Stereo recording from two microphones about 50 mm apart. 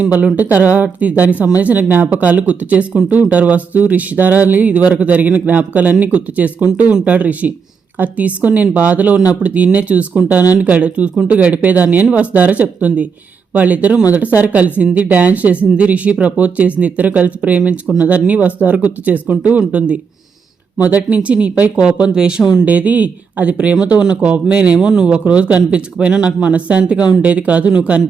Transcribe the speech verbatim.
Symbol ఉంటే తర్వాత దానికి సంబంధించిన జ్ఞాపకాలు గుర్తు చేసుకుంటూ ఉంటారు. వస్తు రిషి దారాలు ఇదివరకు జరిగిన జ్ఞాపకాలన్నీ గుర్తు చేసుకుంటూ ఉంటాడు రిషి. అది తీసుకొని నేను బాధలో ఉన్నప్పుడు దీన్నే చూసుకుంటానని గడి చూసుకుంటూ గడిపేదాన్ని అని వసుధార చెప్తుంది. వాళ్ళిద్దరూ మొదటిసారి కలిసింది, డ్యాన్స్ చేసింది, రిషి ప్రపోజ్ చేసింది, ఇద్దరు కలిసి ప్రేమించుకున్నదాన్ని వసుధార గుర్తు చేసుకుంటూ ఉంటుంది. మొదటి నుంచి నీపై కోపం ద్వేషం ఉండేది, అది ప్రేమతో ఉన్న కోపమేనేమో. నువ్వు ఒకరోజు కనిపించకపోయినా నాకు మనశ్శాంతిగా ఉండేది కాదు. నువ్వు కనిపి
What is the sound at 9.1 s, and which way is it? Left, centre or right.
Speech, right.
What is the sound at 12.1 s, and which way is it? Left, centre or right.
Speech, right.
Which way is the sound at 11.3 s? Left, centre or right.
Right.